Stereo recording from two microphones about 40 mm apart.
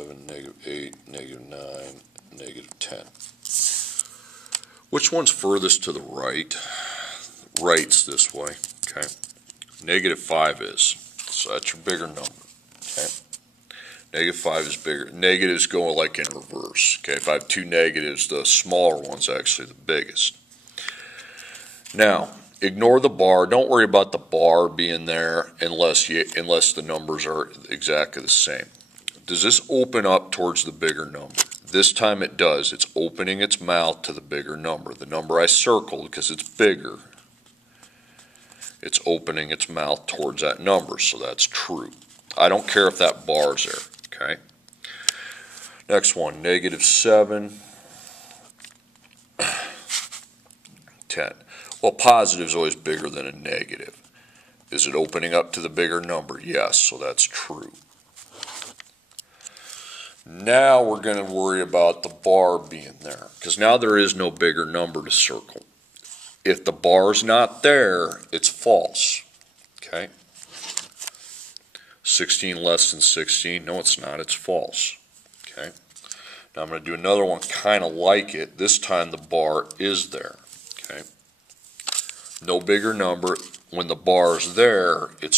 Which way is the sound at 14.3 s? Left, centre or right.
Centre.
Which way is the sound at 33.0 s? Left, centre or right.
Centre.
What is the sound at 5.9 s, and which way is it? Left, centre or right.
Speech, right.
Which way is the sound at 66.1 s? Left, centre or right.
Left.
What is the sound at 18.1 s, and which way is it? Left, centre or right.
Speech, right.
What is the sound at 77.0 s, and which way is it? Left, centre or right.
Speech, centre.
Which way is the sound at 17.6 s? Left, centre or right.
Centre.